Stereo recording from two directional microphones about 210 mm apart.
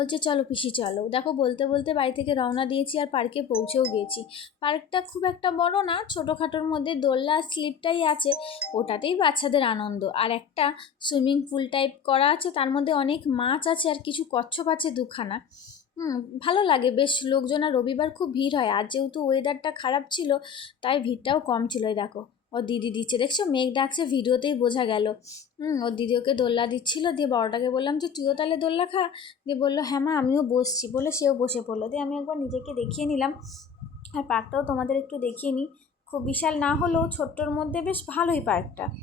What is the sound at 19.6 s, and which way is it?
A woman's voice, 25° left (ahead or behind).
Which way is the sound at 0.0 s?
20° left (ahead or behind).